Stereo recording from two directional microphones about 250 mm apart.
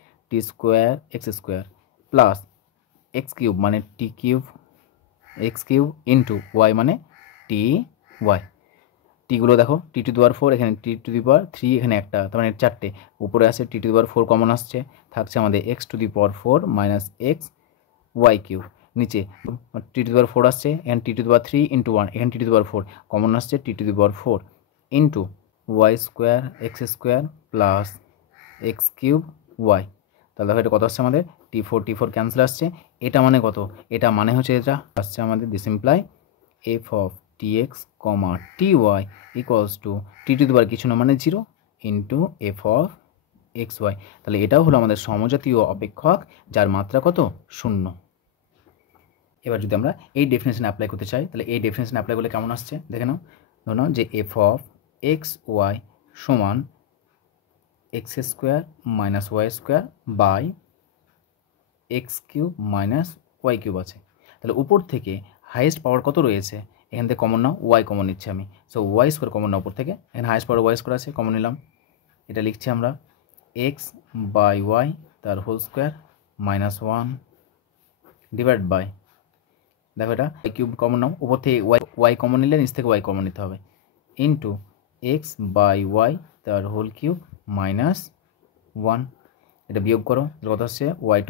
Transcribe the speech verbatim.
টি square x square plus x cube মানে টি cube x cube into Y মানে T Y. টিগুলো দেখো টি to the power four, এখানে টি to the power three, এখানে একটা, তার মানে চারটে, উপরে আসে টি to the power four common আসছে, থাকছে আমাদের x to the power four minus x Y cube, নিচে টি টু দি পাওয়ার ফোর আসছে, এখানে টি to the power three into one, এখানে টি to the power four common আসছে, টি to the power four into Y square x square plus x cube Y. তাহলে দেখো এটা কত আসছে আমাদের T four T four cancel আসছে, এটা মানে কত, এটা মানে হচ্ছে এটা আসছে আমাদের this imply F of T X comma T Y equals to T to the পাওয়ার কিছু না মানে zero into F of x Y. তাহলে এটাও হলো আমাদের সমজাতীয় অপেক্ষক যার মাত্রা কত শূন্য। এবার যদি আমরা এই ডেফিনেশন অ্যাপ্লাই করতে চাই তাহলে এই ডেফিনেশন অ্যাপ্লাই করলে কেমন আসছে দেখে নাও। ধরো নাও যে এফ অফ এক্স ওয়াই সমান x square minus Y square by x cube minus Y cube আছে। তাহলে উপর থেকে হাইয়েস্ট পাওয়ার কত রয়েছে, এখান থেকে কমন নাও, ওয়াই কমন নিচ্ছি আমি, সো ওয়াই স্কোয়ার কমন নাও উপর থেকে, এখানে হাইয়েস্ট পাওয়ার ওয়াই স্কোয়ার আছে কমন নিলাম, এটা লিখছি আমরা এক্স বাই ওয়াই তার whole square minus one divide by, দেখো এটা ওয়াই কিউব কমন নাও, উপর থেকে ওয়াই ওয়াই কমন নিলে নিচ থেকে ওয়াই কমন নিতে হবে, ইন্টু এক্স বাই ওয়াই তার হোল কিউব মাইনাস ওয়ান, এটা বিয়োগ করো কত হচ্ছে ওয়াই টু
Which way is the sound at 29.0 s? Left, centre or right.
Left.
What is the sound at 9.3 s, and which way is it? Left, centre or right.
Speech, left.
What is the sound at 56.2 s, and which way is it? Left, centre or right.
Speech, left.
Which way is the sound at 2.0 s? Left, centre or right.
Left.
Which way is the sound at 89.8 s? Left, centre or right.
Left.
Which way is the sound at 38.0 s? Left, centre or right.
Left.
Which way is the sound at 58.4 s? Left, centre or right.
Left.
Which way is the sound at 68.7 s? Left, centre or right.
Left.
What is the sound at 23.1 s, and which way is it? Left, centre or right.
Speech, left.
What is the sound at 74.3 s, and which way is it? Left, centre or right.
Speech, left.